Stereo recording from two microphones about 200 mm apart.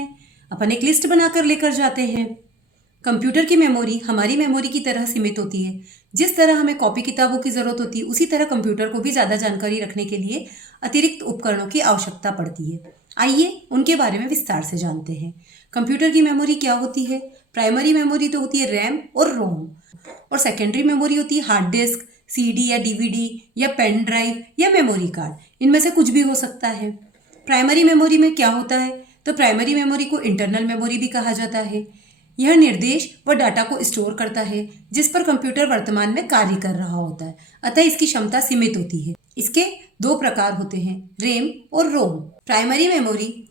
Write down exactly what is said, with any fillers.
अपन एक लिस्ट बनाकर लेकर जाते हैं। कंप्यूटर की मेमोरी हमारी मेमोरी की तरह सीमित होती है। जिस तरह हमें कॉपी किताबों की ज़रूरत होती है, उसी तरह कंप्यूटर को भी ज़्यादा जानकारी रखने के लिए अतिरिक्त उपकरणों की आवश्यकता पड़ती है। आइए उनके बारे में विस्तार से जानते हैं। कंप्यूटर की मेमोरी क्या होती है? प्राइमरी मेमोरी तो होती है रैम और रोम, और सेकेंडरी मेमोरी होती है हार्ड डिस्क, सीडी या डीवीडी या पेन ड्राइव या मेमोरी कार्ड। इनमें से कुछ भी हो सकता है। प्राइमरी मेमोरी में क्या होता है? तो प्राइमरी मेमोरी को इंटरनल मेमोरी भी कहा जाता है। यह निर्देश व डाटा को स्टोर करता है जिस पर कंप्यूटर वर्तमान में कार्य कर रहा होता है, अतः इसकी क्षमता सीमित होती है। इसके दो प्रकार होते हैं, रैम और रोम। Primary memory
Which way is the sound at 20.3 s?
50° right (ahead or behind).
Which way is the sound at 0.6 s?
50° right (ahead or behind).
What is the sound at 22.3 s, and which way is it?
A woman's voice, 50° right (ahead or behind).